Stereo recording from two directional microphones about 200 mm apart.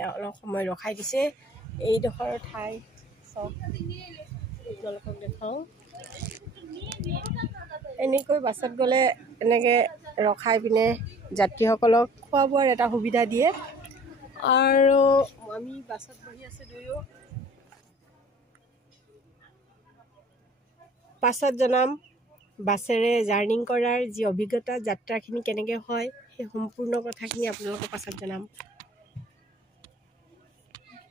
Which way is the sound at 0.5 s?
5° left (ahead or behind).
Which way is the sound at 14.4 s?
60° left (ahead or behind).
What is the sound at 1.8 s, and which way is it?
Speech, 20° left (ahead or behind).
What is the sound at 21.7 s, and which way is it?
Speech, 35° left (ahead or behind).